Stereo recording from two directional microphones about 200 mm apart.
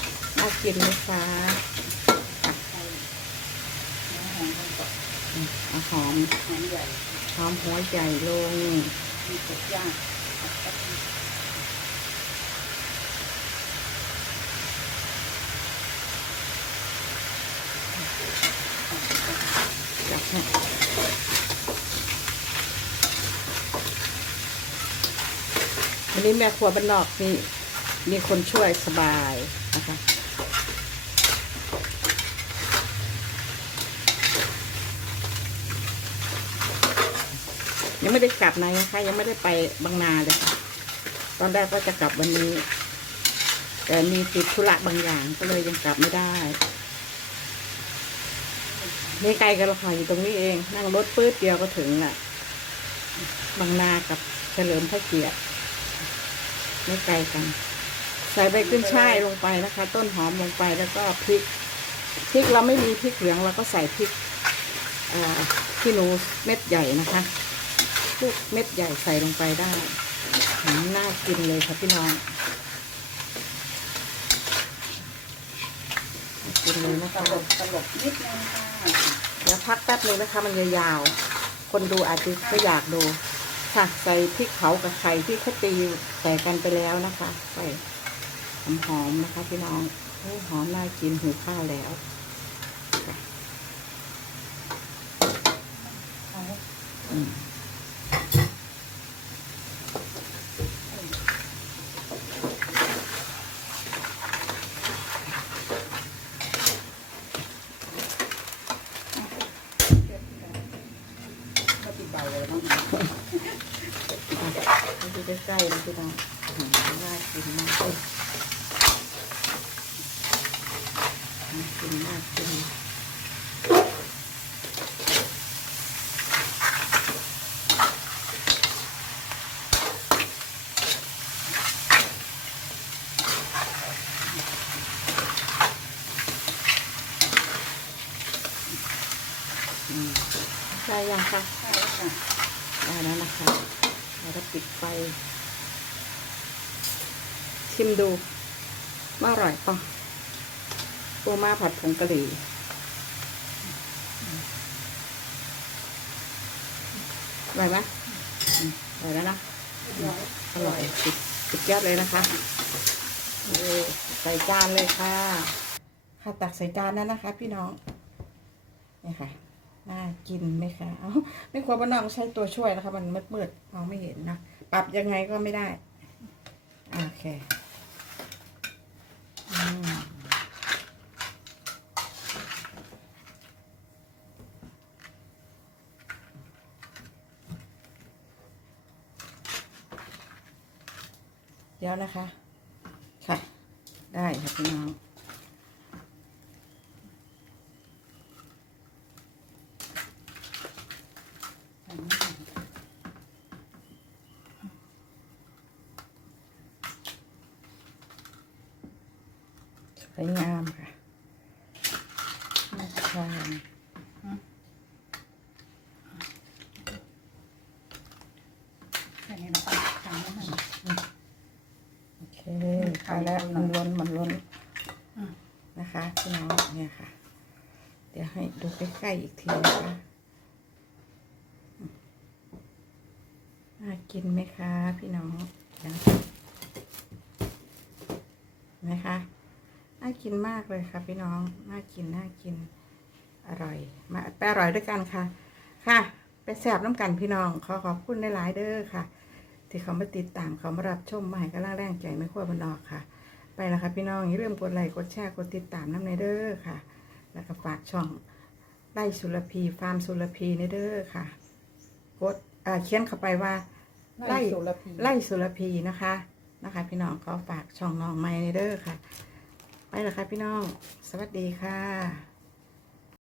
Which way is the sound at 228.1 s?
Centre (ahead or behind).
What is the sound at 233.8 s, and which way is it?
Speech, 5° left (ahead or behind).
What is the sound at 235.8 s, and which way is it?
Crumpling, 30° right (ahead or behind).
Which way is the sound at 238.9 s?
5° left (ahead or behind).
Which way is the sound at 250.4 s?
10° left (ahead or behind).